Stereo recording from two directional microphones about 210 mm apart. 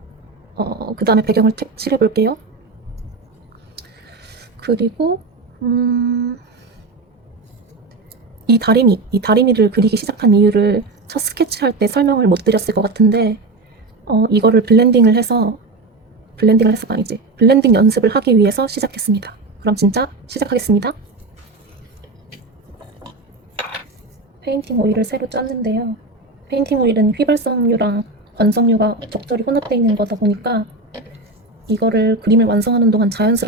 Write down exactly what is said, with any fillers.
어, 그 다음에 배경을 칠해 볼게요. 그리고 음, 이 다리미, 이 다리미를 그리기 시작한 이유를 첫 스케치할 때 설명을 못 드렸을 것 같은데 어, 이거를 블렌딩을 해서 블렌딩을 해서가 아니지 블렌딩 연습을 하기 위해서 시작했습니다. 그럼 진짜 시작하겠습니다. 페인팅 오일을 새로 짰는데요. 페인팅 오일은 휘발성유랑 건성유가 적절히 혼합되어 있는 거다 보니까 이거를 그림을 완성하는 동안 자연스럽게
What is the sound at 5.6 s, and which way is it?
Speech, 50° right (ahead or behind).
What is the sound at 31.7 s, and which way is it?
Speech, 50° right (ahead or behind).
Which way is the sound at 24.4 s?
50° right (ahead or behind).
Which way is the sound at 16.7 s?
50° right (ahead or behind).